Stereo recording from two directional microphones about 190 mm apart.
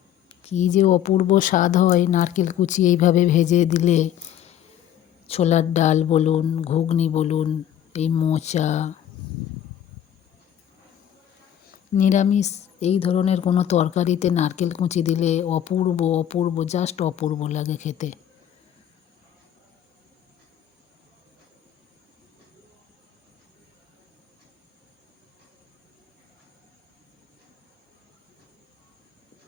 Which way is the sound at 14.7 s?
35° left (ahead or behind).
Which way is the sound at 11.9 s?
40° left (ahead or behind).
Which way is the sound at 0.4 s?
40° left (ahead or behind).